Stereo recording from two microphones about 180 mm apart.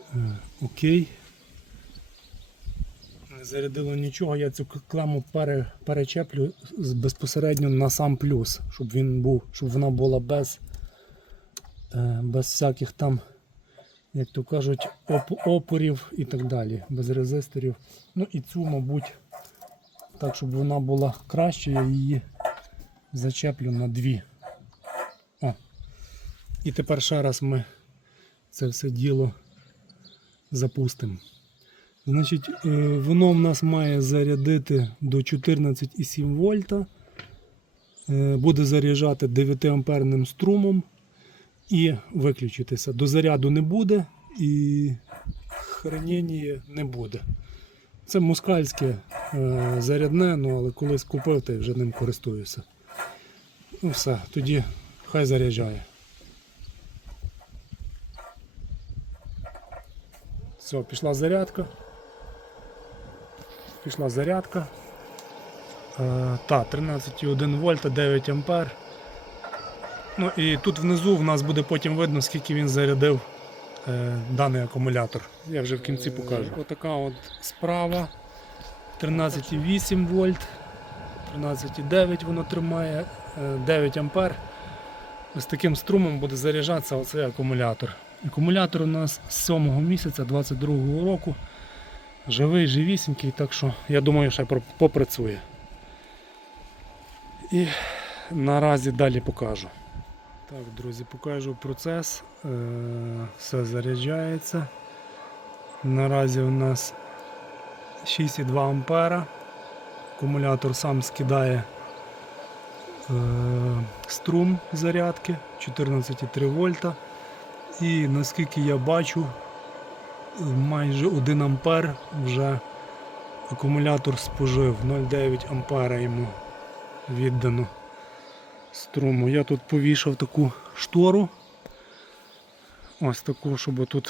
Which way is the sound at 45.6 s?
40° right (ahead or behind).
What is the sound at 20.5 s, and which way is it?
Speech, 30° right (ahead or behind).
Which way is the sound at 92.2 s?
10° left (ahead or behind).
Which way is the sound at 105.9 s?
5° left (ahead or behind).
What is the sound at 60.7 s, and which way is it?
Speech, 35° right (ahead or behind).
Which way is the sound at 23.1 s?
40° right (ahead or behind).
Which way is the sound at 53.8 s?
45° right (ahead or behind).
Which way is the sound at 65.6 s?
5° left (ahead or behind).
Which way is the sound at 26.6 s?
35° right (ahead or behind).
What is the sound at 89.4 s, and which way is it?
Speech, centre (ahead or behind).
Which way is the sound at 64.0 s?
5° right (ahead or behind).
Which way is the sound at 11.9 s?
25° right (ahead or behind).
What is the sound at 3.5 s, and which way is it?
Speech, 45° right (ahead or behind).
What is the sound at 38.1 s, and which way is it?
Speech, 50° right (ahead or behind).